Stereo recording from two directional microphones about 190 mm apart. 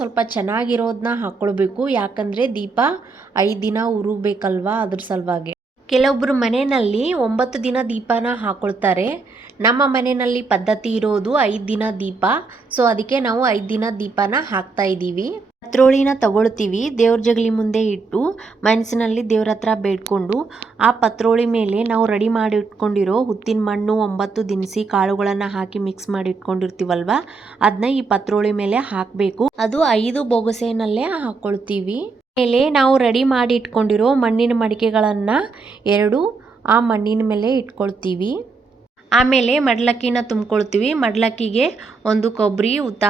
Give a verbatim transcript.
ಸ್ವಲ್ಪ ಚೆನ್ನಾಗಿರೋದನ್ನ ಹಾಕ್ಕೊಳ್ಬೇಕು, ಯಾಕಂದರೆ ದೀಪ ಐದು ದಿನ ಉರಿಬೇಕಲ್ವಾ, ಅದ್ರ ಸಲುವಾಗಿ. ಕೆಲವೊಬ್ಬರು ಮನೆಯಲ್ಲಿ ಒಂಬತ್ತು ದಿನ ದೀಪನ ಹಾಕ್ಕೊಳ್ತಾರೆ. ನಮ್ಮ ಮನೆಯಲ್ಲಿ ಪದ್ಧತಿ ಇರೋದು ಐದು ದಿನ ದೀಪ, ಸೊ ಅದಕ್ಕೆ ನಾವು ಐದು ದಿನ ದೀಪನ ಹಾಕ್ತಾ ಇದ್ದೀವಿ. ಪತ್ರೋಳಿನ ತಗೊಳ್ತೀವಿ, ದೇವ್ರ ಜಗಲಿ ಮುಂದೆ ಇಟ್ಟು ಮನಸ್ಸಿನಲ್ಲಿ ದೇವ್ರ ಹತ್ರ ಬೇಡ್ಕೊಂಡು ಆ ಪತ್ರೋಳಿ ಮೇಲೆ ನಾವು ರೆಡಿ ಮಾಡಿ ಇಟ್ಕೊಂಡಿರೋ ಹುತ್ತಿನ ಮಣ್ಣು, ಒಂಬತ್ತು ದಿನಸಿ ಕಾಳುಗಳನ್ನು ಹಾಕಿ ಮಿಕ್ಸ್ ಮಾಡಿ ಇಟ್ಕೊಂಡಿರ್ತೀವಲ್ವ, ಅದನ್ನ ಈ ಪತ್ರೋಳಿ ಮೇಲೆ ಹಾಕಬೇಕು. ಅದು ಐದು ಬೊಗಸೆನಲ್ಲೇ ಹಾಕ್ಕೊಳ್ತೀವಿ. ಮೇಲೆ ನಾವು ರೆಡಿ ಮಾಡಿ ಇಟ್ಕೊಂಡಿರೋ ಮಣ್ಣಿನ ಮಡಿಕೆಗಳನ್ನು ಎರಡು ಆ ಮಣ್ಣಿನ ಮೇಲೆ ಇಟ್ಕೊಳ್ತೀವಿ. ಆಮೇಲೆ ಮಡ್ಲಕ್ಕಿನ ತುಂಬ್ಕೊಳ್ತೀವಿ. ಮಡ್ಲಕ್ಕಿಗೆ ಒಂದು ಕೊಬ್ಬರಿ, ಉತ್ತ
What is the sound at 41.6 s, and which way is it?
A woman's voice, centre (ahead or behind).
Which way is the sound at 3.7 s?
15° right (ahead or behind).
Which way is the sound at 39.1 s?
Centre (ahead or behind).